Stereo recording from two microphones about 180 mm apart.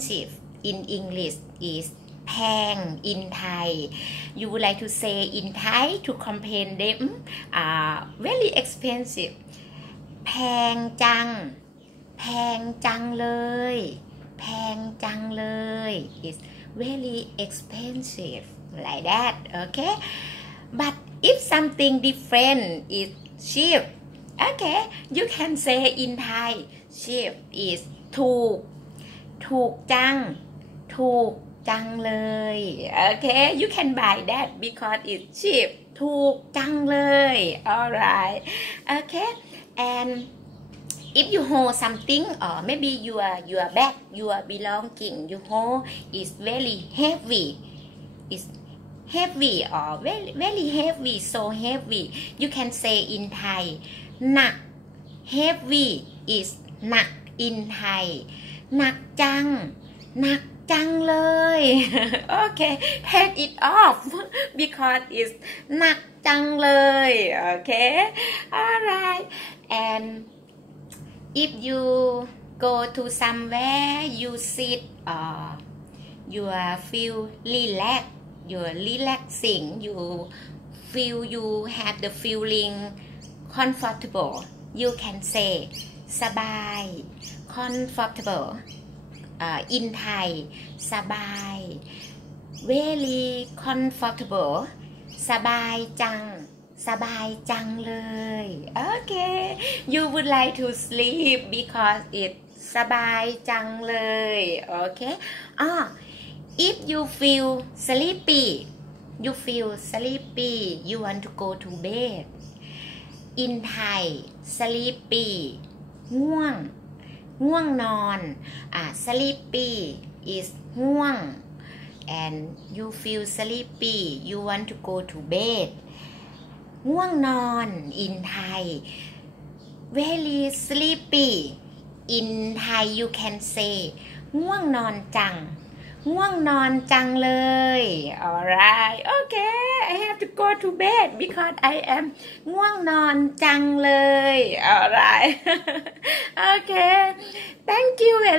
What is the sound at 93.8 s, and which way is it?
A woman's voice, 10° right (ahead or behind).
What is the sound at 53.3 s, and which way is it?
A woman's voice, 15° right (ahead or behind).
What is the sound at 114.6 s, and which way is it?
A woman's voice, 80° right.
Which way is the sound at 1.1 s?
90° right.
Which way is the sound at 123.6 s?
80° right.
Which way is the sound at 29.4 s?
10° right (ahead or behind).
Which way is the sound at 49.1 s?
15° right (ahead or behind).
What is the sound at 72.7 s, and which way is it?
A woman's voice, 20° right (ahead or behind).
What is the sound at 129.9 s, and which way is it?
Speech, 15° right (ahead or behind).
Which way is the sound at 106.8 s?
20° right (ahead or behind).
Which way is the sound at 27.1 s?
10° right (ahead or behind).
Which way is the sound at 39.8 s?
15° right (ahead or behind).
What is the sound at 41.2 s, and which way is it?
A woman's voice, 20° right (ahead or behind).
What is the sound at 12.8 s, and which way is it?
A woman's voice, 15° right (ahead or behind).